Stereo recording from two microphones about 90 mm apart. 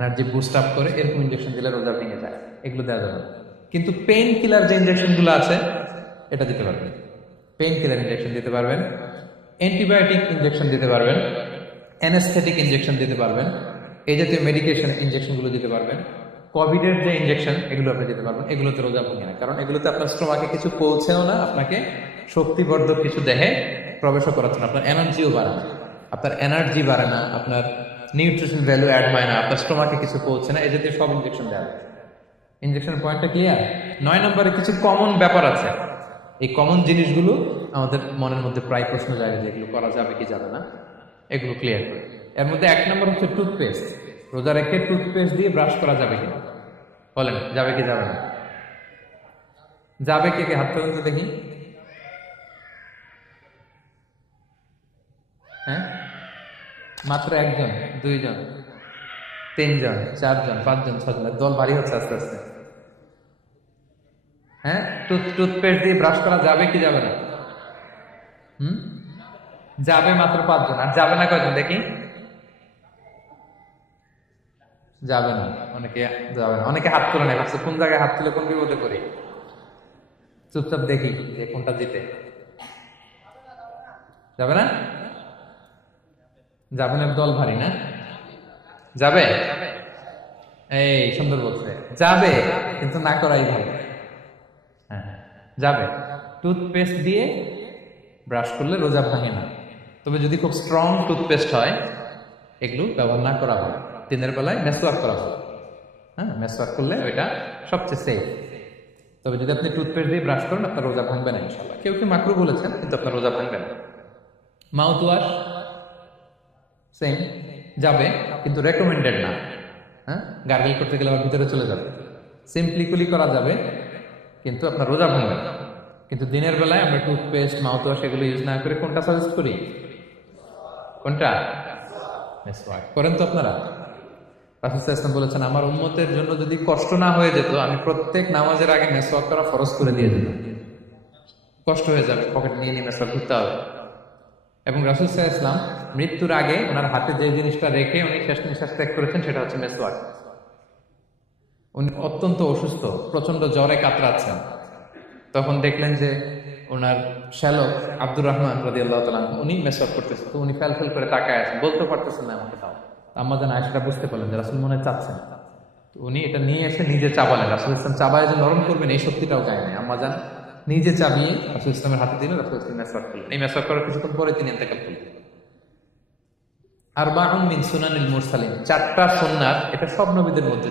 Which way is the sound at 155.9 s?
40° right (ahead or behind).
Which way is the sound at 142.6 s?
35° left (ahead or behind).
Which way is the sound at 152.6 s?
20° left (ahead or behind).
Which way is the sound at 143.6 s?
20° right (ahead or behind).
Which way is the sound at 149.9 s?
40° right (ahead or behind).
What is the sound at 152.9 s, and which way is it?
A man's voice, 40° left (ahead or behind).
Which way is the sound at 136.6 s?
40° left (ahead or behind).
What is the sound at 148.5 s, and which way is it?
A man's voice, 40° left (ahead or behind).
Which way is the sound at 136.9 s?
20° left (ahead or behind).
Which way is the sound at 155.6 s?
20° right (ahead or behind).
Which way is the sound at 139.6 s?
40° right (ahead or behind).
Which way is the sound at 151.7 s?
30° right (ahead or behind).